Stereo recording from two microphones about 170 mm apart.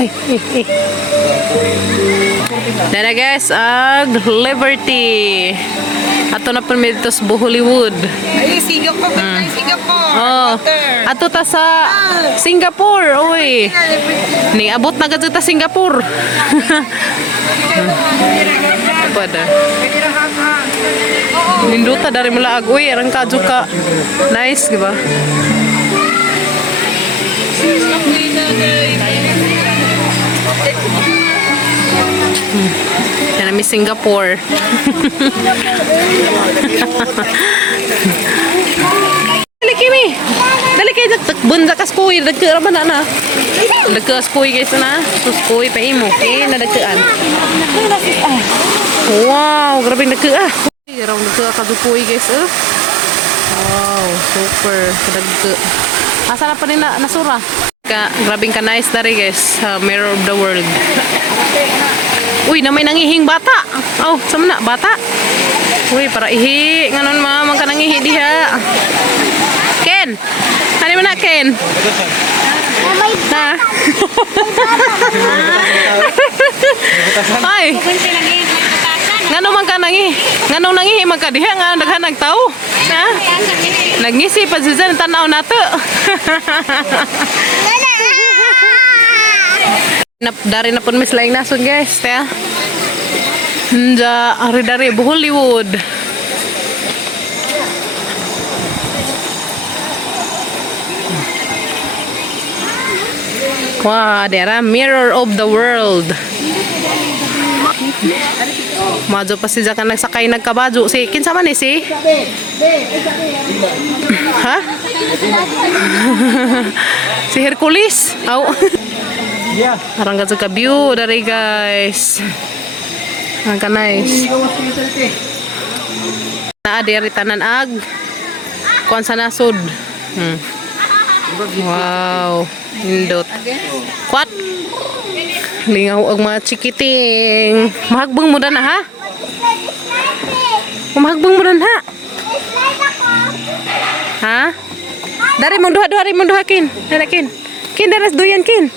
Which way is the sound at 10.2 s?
Centre (ahead or behind).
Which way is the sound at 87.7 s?
50° right (ahead or behind).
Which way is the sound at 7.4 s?
5° right (ahead or behind).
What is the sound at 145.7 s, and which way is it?
Speech, 5° right (ahead or behind).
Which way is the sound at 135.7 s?
5° left (ahead or behind).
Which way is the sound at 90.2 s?
Centre (ahead or behind).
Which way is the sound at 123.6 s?
15° right (ahead or behind).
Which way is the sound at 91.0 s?
15° right (ahead or behind).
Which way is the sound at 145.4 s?
20° right (ahead or behind).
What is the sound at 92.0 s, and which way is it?
Speech, centre (ahead or behind).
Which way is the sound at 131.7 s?
5° left (ahead or behind).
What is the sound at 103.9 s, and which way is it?
Speech, 10° right (ahead or behind).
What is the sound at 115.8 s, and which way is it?
Speech, centre (ahead or behind).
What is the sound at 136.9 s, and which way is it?
Speech, 20° right (ahead or behind).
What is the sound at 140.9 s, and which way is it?
Speech, 15° right (ahead or behind).